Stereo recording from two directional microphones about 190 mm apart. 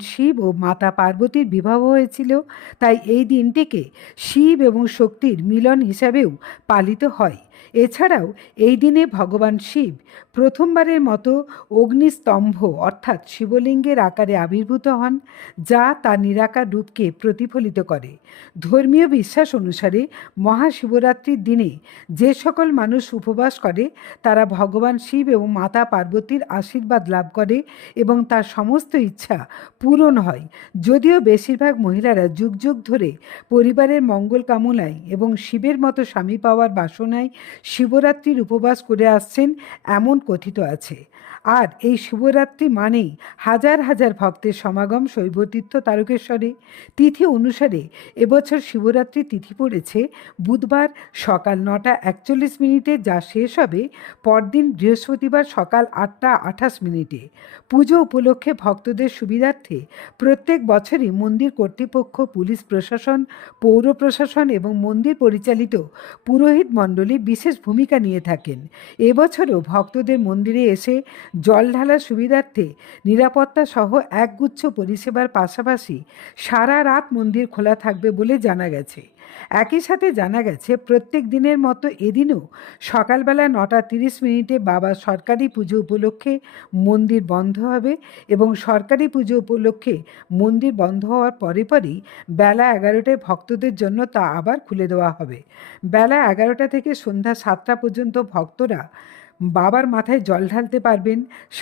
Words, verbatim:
শিব ও মাতা পার্বতীর বিবাহ হয়েছিল, তাই এই দিনটিকে শিব এবং শক্তির মিলন হিসাবেও পালিত হয়। এছাড়াও এই দিনে ভগবান শিব প্রথমবারের মতো অগ্নিস্তম্ভ অর্থাৎ শিবলিঙ্গের আকারে আবির্ভূত হন, যা তার নিরাকার রূপকে প্রতিফলিত করে। ধর্মীয় বিশ্বাস অনুসারে মহাশিবরাত্রির দিনে যে সকল মানুষ উপবাস করে তারা ভগবান শিব এবং মাতা পার্বতীর আশীর্বাদ লাভ করে এবং তার সমস্ত ইচ্ছা পূরণ হয়। যদিও বেশিরভাগ মহিলারা যুগ যুগ ধরে পরিবারের মঙ্গল কামনায় এবং শিবের মতো স্বামী পাওয়ার বাসনায় শিবরাত্রির উপবাস করে আসছেন এমন কথিত আছে। আর এই শিবরাত্রি মানেই হাজার হাজার ভক্তের সমাগম শৈবতীর্থ তারকেশ্বরে। তিথি অনুসারে এবছর শিবরাত্রি তিথি পড়েছে বুধবার সকাল নটা একচল্লিশ মিনিটে, যা শেষ হবে পরদিন বৃহস্পতিবার সকাল আটটা আঠাশ মিনিটে। পুজো উপলক্ষে ভক্তদের সুবিধার্থে প্রত্যেক বছরই মন্দির কর্তৃপক্ষ, পুলিশ প্রশাসন, পৌর প্রশাসন এবং মন্দির পরিচালিত পুরোহিত মণ্ডলী বিশেষ ভূমিকা নিয়ে থাকেন। এবছরও ভক্তদের মন্দিরে এসে জল ঢালার সুবিধার্থে নিরাপত্তা সহ একগুচ্ছ পরিষেবার পাশাপাশি সারা রাত মন্দির খোলা থাকবে বলে জানা গেছে। একই সাথে জানা গেছে প্রত্যেক দিনের মতো এদিনও সকালবেলা নটা তিরিশ মিনিটে বাবা সরকারি পুজো উপলক্ষে মন্দির বন্ধ হবে এবং সরকারি পুজো উপলক্ষে মন্দির বন্ধ হওয়ার পরে পরেই বেলা এগারোটায় ভক্তদের জন্য তা আবার খুলে দেওয়া হবে। বেলা এগারোটা থেকে সন্ধ্যা সাতটা পর্যন্ত ভক্তরা বাবার মাথায় জল ঢালতে পারবেন।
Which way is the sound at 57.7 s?
50° left (ahead or behind).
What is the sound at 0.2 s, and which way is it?
Speech, 50° left (ahead or behind).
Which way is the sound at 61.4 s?
55° left (ahead or behind).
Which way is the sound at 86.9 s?
50° left (ahead or behind).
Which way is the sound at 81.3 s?
50° left (ahead or behind).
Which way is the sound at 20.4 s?
55° left (ahead or behind).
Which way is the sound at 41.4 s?
45° left (ahead or behind).